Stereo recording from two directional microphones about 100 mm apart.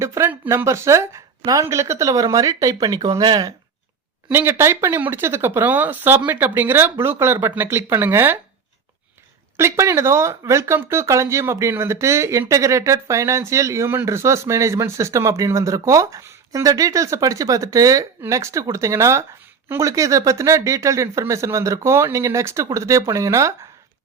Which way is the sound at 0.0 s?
25° right (ahead or behind).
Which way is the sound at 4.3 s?
25° right (ahead or behind).